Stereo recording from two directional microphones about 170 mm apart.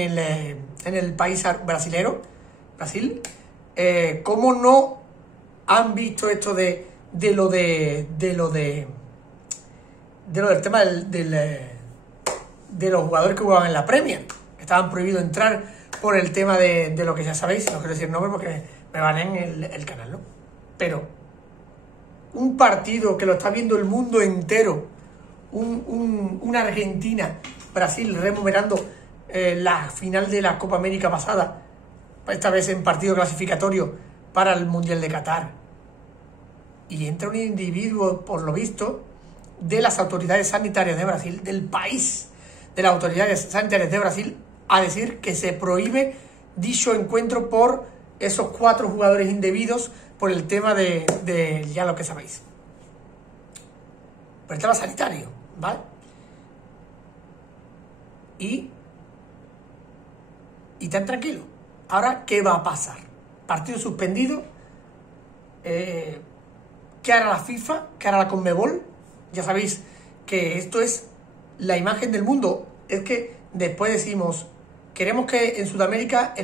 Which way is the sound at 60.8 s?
Centre (ahead or behind).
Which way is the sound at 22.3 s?
5° left (ahead or behind).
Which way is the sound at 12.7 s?
10° left (ahead or behind).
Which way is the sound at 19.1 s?
10° left (ahead or behind).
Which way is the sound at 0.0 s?
Centre (ahead or behind).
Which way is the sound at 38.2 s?
5° left (ahead or behind).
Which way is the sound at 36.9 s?
Centre (ahead or behind).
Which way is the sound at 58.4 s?
5° left (ahead or behind).